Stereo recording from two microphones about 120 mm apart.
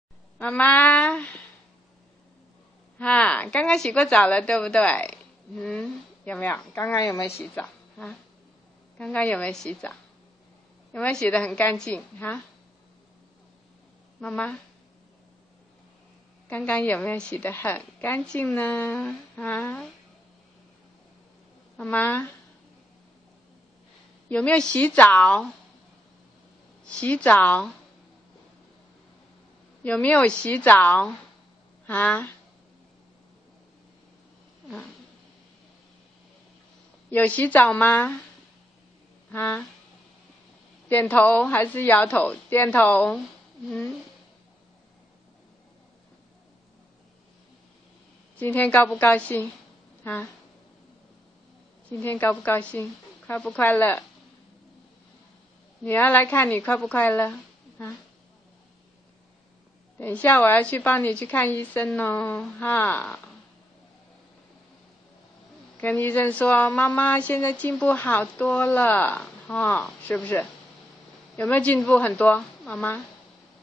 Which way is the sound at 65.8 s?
15° left (ahead or behind).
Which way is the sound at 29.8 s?
10° left (ahead or behind).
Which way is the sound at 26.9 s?
10° left (ahead or behind).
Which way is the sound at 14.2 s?
5° left (ahead or behind).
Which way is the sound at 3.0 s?
10° left (ahead or behind).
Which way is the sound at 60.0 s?
15° left (ahead or behind).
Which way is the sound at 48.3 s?
15° left (ahead or behind).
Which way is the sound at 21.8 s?
15° left (ahead or behind).